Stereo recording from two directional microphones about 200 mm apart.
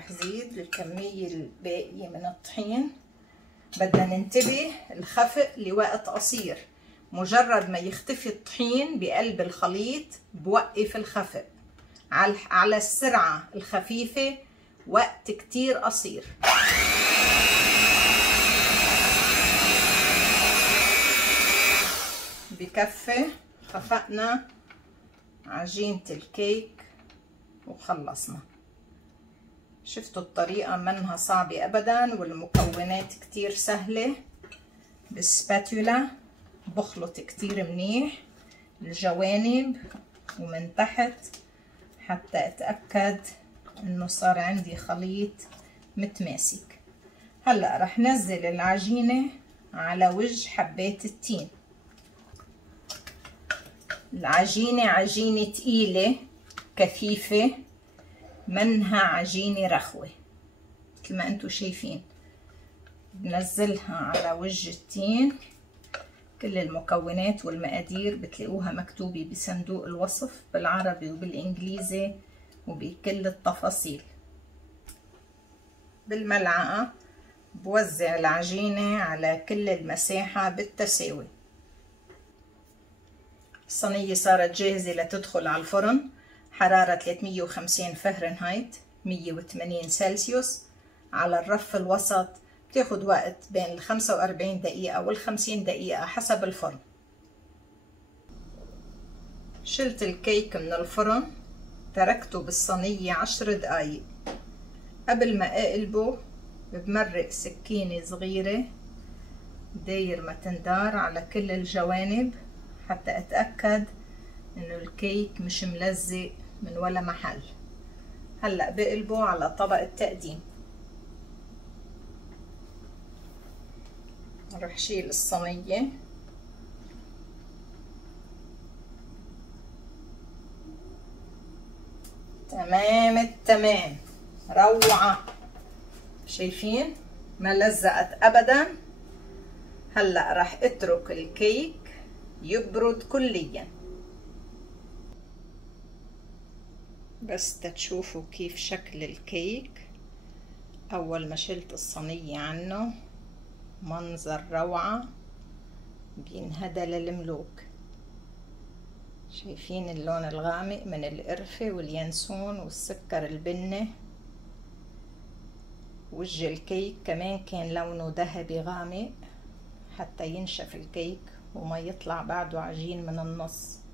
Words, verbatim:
زيد الكمية الباقية من الطحين. بدنا ننتبه الخفق لوقت قصير، مجرد ما يختفي الطحين بقلب الخليط بوقف الخفق على السرعة الخفيفة وقت كتير قصير. بكفي خفقنا عجينة الكيك وخلصنا. شفتوا الطريقة منها صعبة ابدا والمكونات كتير سهلة. بالسباتولا بخلط كتير منيح الجوانب ومن تحت حتى اتأكد انه صار عندي خليط متماسك. هلا رح نزل العجينة على وجه حبات التين. العجينة عجينة تقيلة كثيفة، منها عجينة رخوة مثل ما انتم شايفين. بنزلها على وجه التين. كل المكونات والمقادير بتلاقوها مكتوبة بصندوق الوصف بالعربي وبالانجليزي وبكل التفاصيل. بالملعقة بوزع العجينة على كل المساحة بالتساوي. الصينية صارت جاهزة لتدخل على الفرن. حرارة ثلاثمية وخمسين فهرنهايت مية وثمانين سلسيوس على الرف الوسط. بتاخد وقت بين الخمسة وأربعين دقيقة والخمسين دقيقة حسب الفرن. شلت الكيك من الفرن، تركته بالصينية عشر دقايق. قبل ما اقلبه بمرق سكينة صغيرة داير ما تندار على كل الجوانب حتى اتأكد انه الكيك مش ملزق من ولا محل. هلأ بقلبه على طبق التقديم. رح شيل الصينية تمام التمام، روعة. شايفين ما لزقت ابدا. هلأ رح اترك الكيك يبرد كليا بس تتشوفوا كيف شكل الكيك. اول ما شلت الصينية عنه منظر روعة، بينهدى للملوك. شايفين اللون الغامق من القرفة واليانسون والسكر البني. وجه الكيك كمان كان لونه ذهبي غامق حتى ينشف الكيك وما يطلع بعده عجين من النص.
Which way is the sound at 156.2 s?
Centre (ahead or behind).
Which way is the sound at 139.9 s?
5° left (ahead or behind).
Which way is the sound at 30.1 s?
10° left (ahead or behind).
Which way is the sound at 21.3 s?
Centre (ahead or behind).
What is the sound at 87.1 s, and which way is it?
A woman's voice, 5° left (ahead or behind).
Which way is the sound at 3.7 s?
15° right (ahead or behind).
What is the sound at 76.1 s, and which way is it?
Speech, centre (ahead or behind).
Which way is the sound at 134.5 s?
15° left (ahead or behind).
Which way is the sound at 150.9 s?
5° right (ahead or behind).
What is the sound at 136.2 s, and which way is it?
Speech, 5° right (ahead or behind).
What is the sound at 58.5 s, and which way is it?
Speech, 10° left (ahead or behind).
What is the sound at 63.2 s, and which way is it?
Speech, 5° left (ahead or behind).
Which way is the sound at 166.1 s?
5° right (ahead or behind).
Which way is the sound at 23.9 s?
10° left (ahead or behind).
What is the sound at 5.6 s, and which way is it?
Speech, 5° left (ahead or behind).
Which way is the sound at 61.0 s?
5° left (ahead or behind).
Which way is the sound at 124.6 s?
5° left (ahead or behind).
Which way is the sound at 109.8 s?
5° right (ahead or behind).